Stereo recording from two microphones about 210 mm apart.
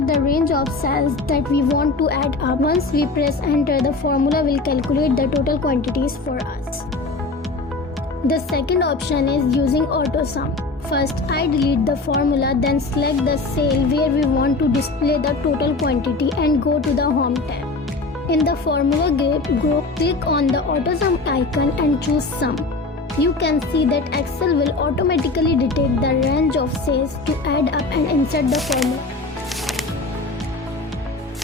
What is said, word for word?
the range of cells that we want to add up. Once we press enter, the formula will calculate the total quantities for us. The second option is using auto sum. First, I delete the formula, then select the cell where we want to display the total quantity and go to the Home tab. In the formula group, click on the auto sum icon and choose sum. You can see that Excel will automatically detect the range of cells to add up and insert the formula.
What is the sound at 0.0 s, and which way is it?
Music, 45° left (ahead or behind).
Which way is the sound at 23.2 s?
50° left (ahead or behind).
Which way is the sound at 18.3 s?
50° left (ahead or behind).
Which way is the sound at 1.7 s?
45° left (ahead or behind).